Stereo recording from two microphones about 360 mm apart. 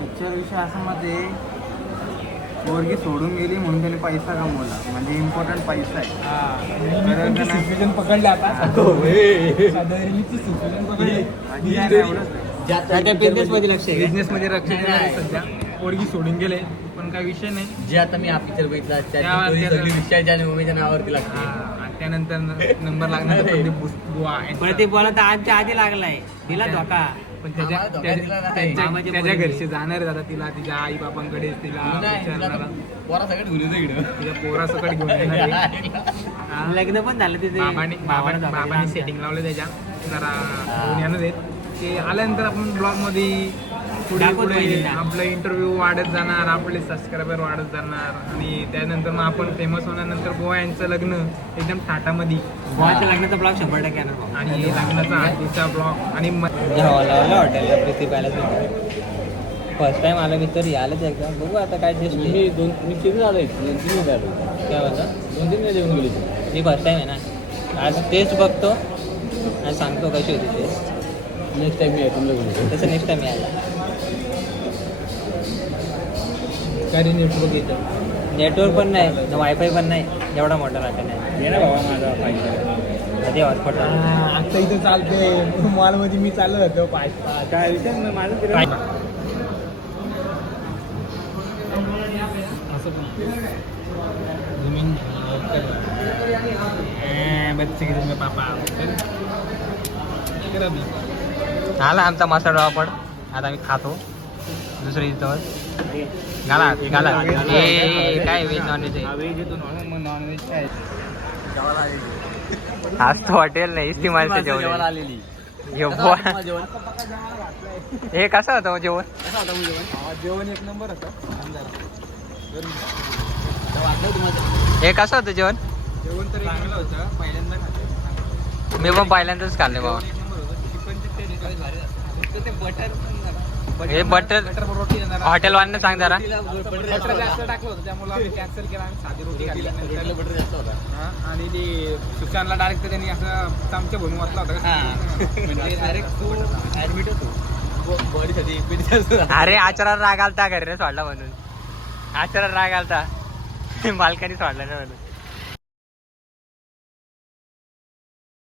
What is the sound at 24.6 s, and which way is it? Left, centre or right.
Speech, centre.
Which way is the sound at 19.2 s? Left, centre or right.
Centre.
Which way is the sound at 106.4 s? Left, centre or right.
Centre.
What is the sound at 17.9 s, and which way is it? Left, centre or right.
Speech, left.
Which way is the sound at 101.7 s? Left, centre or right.
Centre.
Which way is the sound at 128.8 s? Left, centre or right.
Centre.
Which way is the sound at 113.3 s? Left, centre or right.
Centre.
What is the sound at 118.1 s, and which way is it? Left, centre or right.
Speech, centre.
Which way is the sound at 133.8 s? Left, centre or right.
Centre.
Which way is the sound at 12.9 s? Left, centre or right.
Centre.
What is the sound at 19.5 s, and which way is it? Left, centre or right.
Speech, left.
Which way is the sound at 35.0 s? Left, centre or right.
Left.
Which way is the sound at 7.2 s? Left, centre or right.
Centre.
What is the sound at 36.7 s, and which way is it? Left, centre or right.
Speech, centre.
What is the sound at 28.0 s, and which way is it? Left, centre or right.
A man's voice, left.